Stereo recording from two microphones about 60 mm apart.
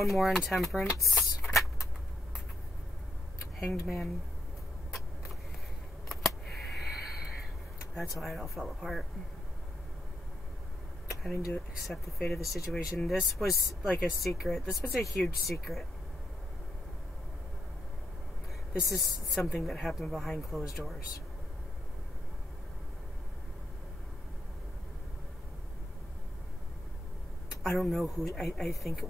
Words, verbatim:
One more in Temperance. Hanged Man. That's why it all fell apart. Having to accept the fate of the situation. This was like a secret. This was a huge secret. This is something that happened behind closed doors. I don't know who, I, I think it was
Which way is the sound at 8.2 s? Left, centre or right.
Centre.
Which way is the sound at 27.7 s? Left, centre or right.
Centre.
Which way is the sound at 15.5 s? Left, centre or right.
Centre.